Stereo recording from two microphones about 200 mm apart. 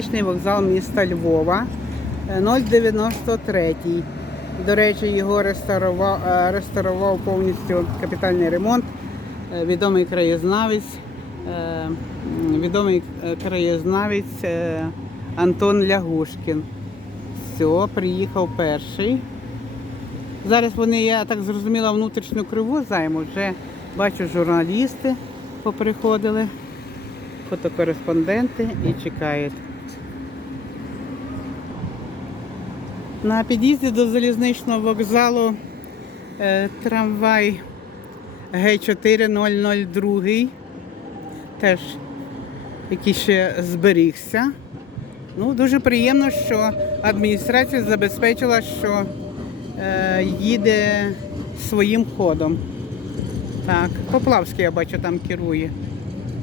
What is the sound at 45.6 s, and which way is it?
Speech, 50° left (ahead or behind).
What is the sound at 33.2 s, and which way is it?
Speech, 15° left (ahead or behind).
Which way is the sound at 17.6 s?
20° left (ahead or behind).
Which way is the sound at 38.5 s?
50° left (ahead or behind).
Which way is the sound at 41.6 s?
60° left (ahead or behind).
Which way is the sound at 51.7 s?
45° left (ahead or behind).